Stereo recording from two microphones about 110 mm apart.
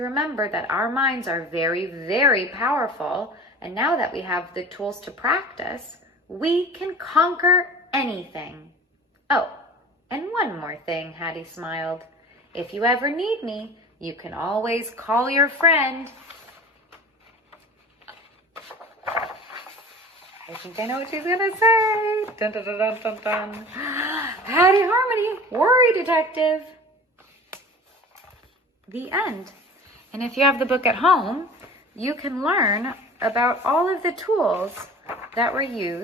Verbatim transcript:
Remember that our minds are very, very powerful, and now that we have the tools to practice, we can conquer anything. Oh, and one more thing, Hattie smiled. If you ever need me, you can always call your friend. I think I know what she's gonna say. Dun, dun, dun, dun, dun, dun. Hattie Harmony, Worry Detective. The end. And if you have the book at home, you can learn about all of the tools that were used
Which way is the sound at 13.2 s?
50° left (ahead or behind).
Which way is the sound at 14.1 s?
30° right (ahead or behind).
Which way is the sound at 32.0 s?
30° right (ahead or behind).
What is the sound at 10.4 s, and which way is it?
Speech, 30° right (ahead or behind).